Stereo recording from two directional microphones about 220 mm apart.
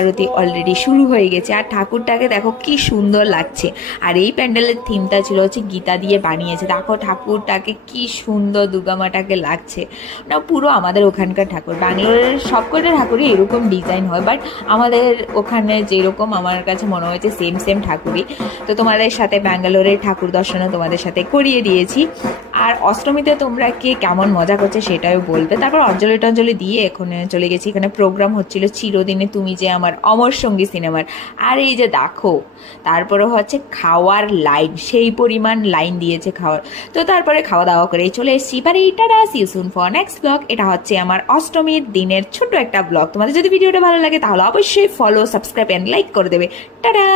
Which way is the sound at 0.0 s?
30° left (ahead or behind).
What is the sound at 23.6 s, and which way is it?
Speech, 30° left (ahead or behind).